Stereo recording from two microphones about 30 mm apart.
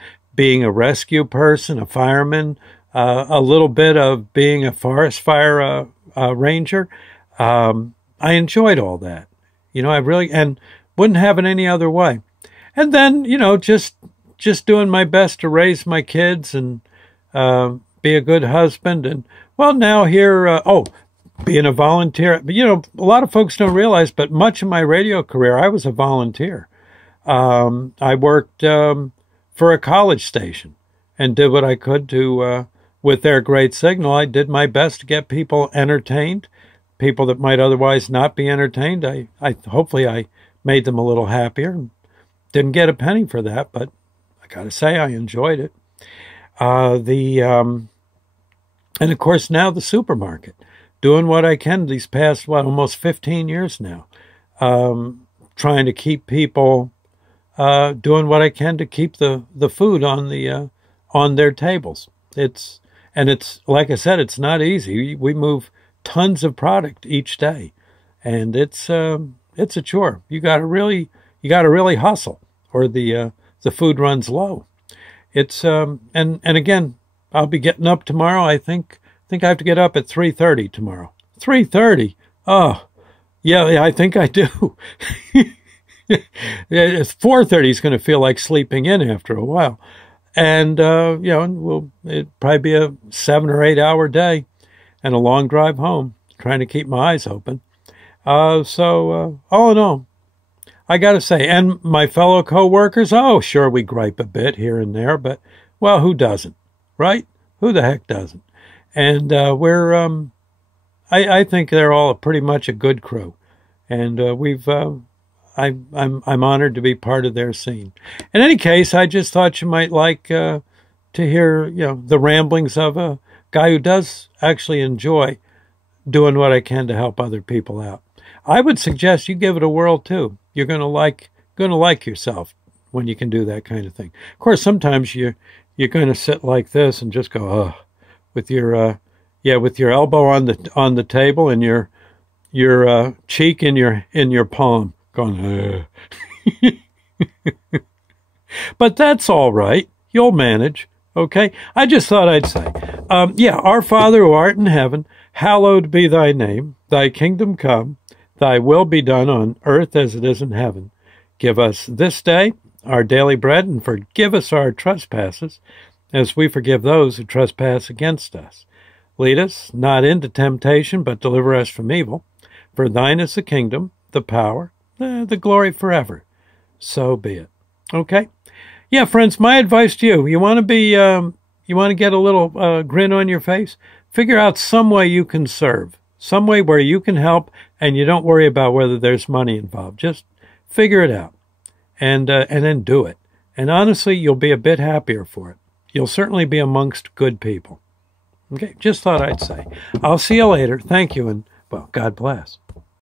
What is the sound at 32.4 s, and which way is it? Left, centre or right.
Speech, centre.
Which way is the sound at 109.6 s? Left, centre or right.
Left.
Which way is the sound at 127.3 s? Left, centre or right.
Centre.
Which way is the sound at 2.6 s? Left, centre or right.
Centre.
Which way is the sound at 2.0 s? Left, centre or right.
Centre.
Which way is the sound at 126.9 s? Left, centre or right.
Centre.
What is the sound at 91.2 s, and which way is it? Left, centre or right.
Speech, centre.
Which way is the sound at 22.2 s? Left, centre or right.
Centre.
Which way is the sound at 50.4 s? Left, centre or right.
Centre.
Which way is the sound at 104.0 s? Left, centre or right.
Right.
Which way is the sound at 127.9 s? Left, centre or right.
Centre.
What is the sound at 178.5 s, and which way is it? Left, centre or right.
Speech, centre.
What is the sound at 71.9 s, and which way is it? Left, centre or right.
Speech, centre.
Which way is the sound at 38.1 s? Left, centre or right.
Centre.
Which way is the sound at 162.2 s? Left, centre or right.
Centre.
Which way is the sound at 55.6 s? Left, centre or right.
Centre.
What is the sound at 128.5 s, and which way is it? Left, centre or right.
Speech, centre.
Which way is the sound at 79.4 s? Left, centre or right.
Centre.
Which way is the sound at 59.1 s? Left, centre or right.
Centre.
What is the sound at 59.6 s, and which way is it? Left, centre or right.
Speech, centre.